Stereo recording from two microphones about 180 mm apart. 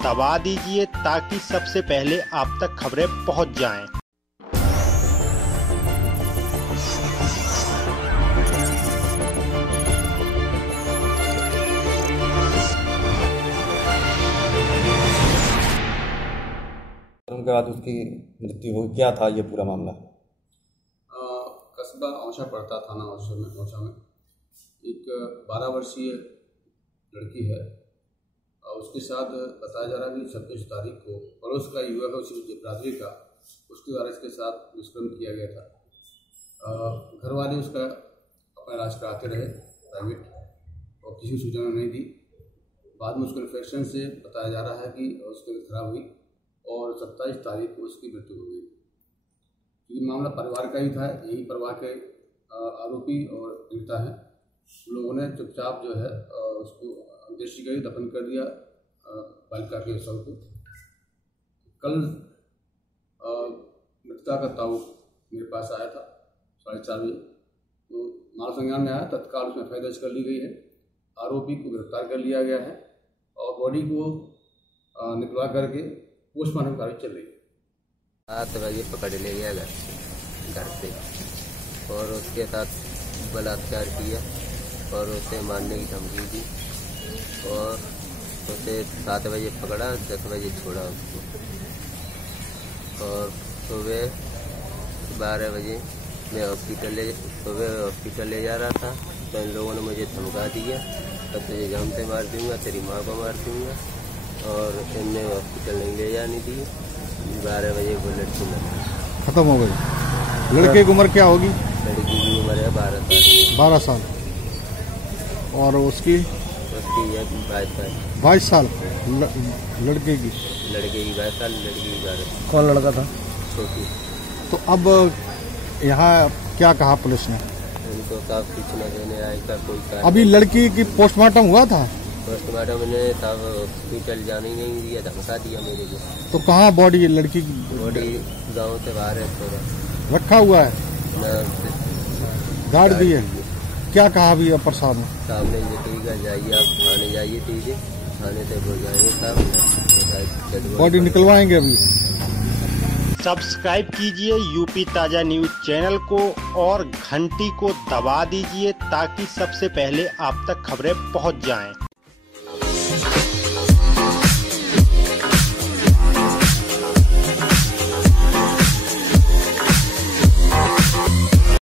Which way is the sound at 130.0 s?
55° left (ahead or behind).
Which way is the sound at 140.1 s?
55° left (ahead or behind).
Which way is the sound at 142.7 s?
50° left (ahead or behind).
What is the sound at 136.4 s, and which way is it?
Speech, 55° left (ahead or behind).